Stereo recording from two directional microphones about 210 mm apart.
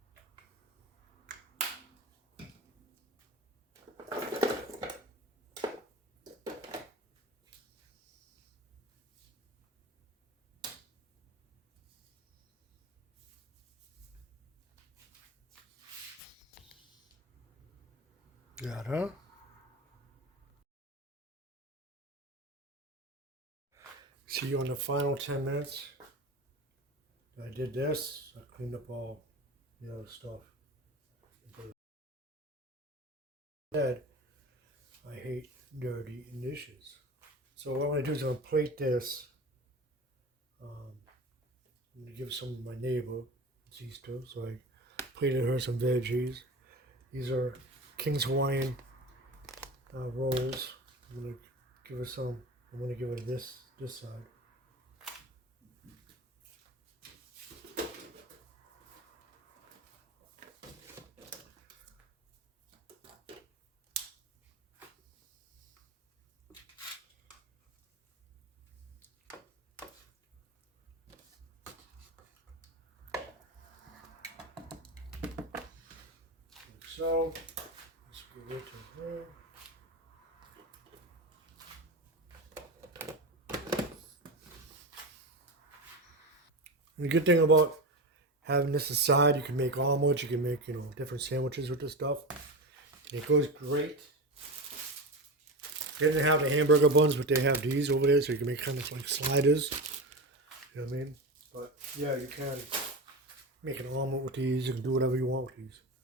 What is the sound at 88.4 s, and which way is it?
Speech, 50° right (ahead or behind).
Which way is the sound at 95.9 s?
65° right (ahead or behind).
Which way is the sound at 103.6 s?
65° right (ahead or behind).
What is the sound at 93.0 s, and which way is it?
Speech, 65° right (ahead or behind).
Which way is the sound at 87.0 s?
60° right (ahead or behind).